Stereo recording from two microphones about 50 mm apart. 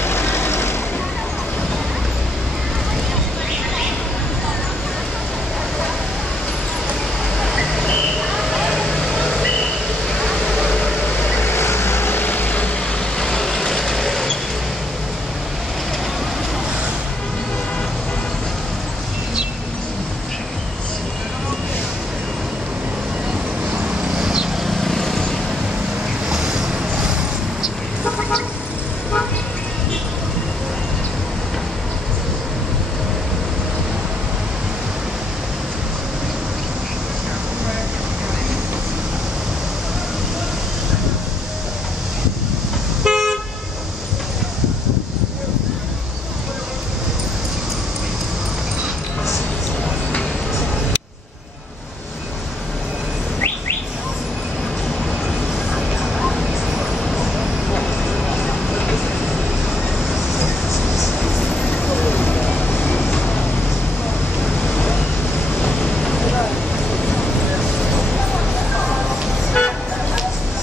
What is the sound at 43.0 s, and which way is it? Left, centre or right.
Toot, centre.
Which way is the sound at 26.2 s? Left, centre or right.
Centre.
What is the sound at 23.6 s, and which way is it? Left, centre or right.
Vehicle, right.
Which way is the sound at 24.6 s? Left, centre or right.
Centre.